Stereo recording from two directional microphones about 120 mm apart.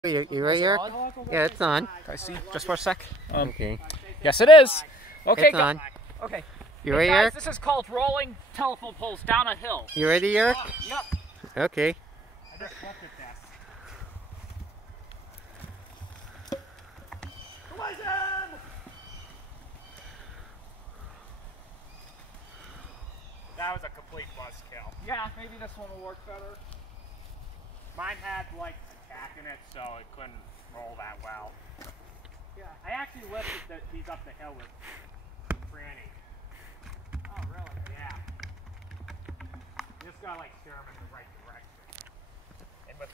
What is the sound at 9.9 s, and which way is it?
Speech, 15° right (ahead or behind).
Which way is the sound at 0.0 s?
35° right (ahead or behind).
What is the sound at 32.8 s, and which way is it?
Speech, 5° left (ahead or behind).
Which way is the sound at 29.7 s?
55° left (ahead or behind).